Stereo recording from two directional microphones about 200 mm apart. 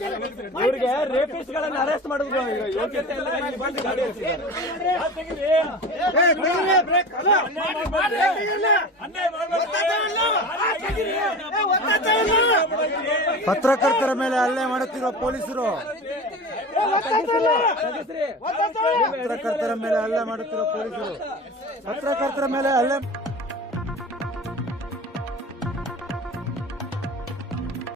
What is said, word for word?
ಇವರಿಗೆ ರೇಪಿಸ್ಟ್ ಗಳನ್ನ ಅರೆಸ್ಟ್ ಮಾಡಿದ್ರು ಯೋಗ್ಯತೆ ಇಲ್ಲ. ಇಲ್ಲಿ ಬಂದು ಗಾಡಿ ಪತ್ರಕರ್ತರ ಮೇಲೆ ಹಲ್ಲೆ ಮಾಡುತ್ತಿರುವ ಪೊಲೀಸರು ಪತ್ರಕರ್ತರ ಮೇಲೆ ಹಲ್ಲೆ ಮಾಡುತ್ತಿರುವ ಪೊಲೀಸರು ಪತ್ರಕರ್ತರ ಮೇಲೆ ಹಲ್ಲೆ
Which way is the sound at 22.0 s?
15° right (ahead or behind).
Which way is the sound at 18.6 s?
30° left (ahead or behind).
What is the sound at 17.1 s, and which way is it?
Speech, 25° left (ahead or behind).